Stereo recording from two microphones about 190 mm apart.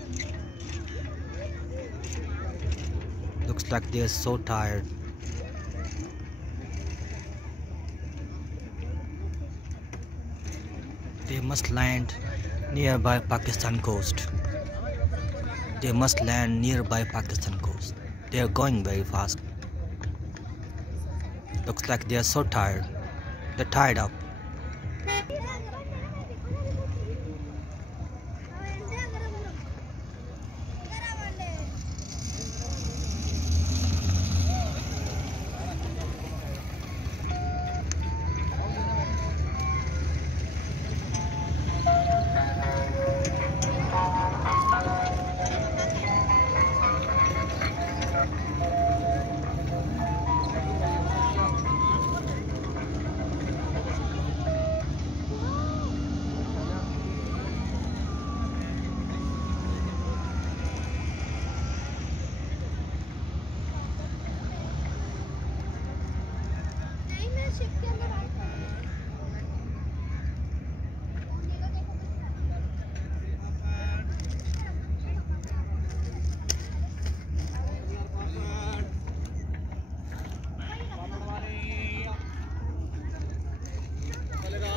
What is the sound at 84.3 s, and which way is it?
Vehicle, 65° right (ahead or behind).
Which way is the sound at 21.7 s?
Centre (ahead or behind).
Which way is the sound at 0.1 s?
40° right (ahead or behind).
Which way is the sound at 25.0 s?
70° right (ahead or behind).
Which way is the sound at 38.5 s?
55° left (ahead or behind).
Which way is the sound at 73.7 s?
50° left (ahead or behind).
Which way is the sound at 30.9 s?
15° right (ahead or behind).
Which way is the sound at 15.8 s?
Centre (ahead or behind).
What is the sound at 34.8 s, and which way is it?
Vehicle, 35° right (ahead or behind).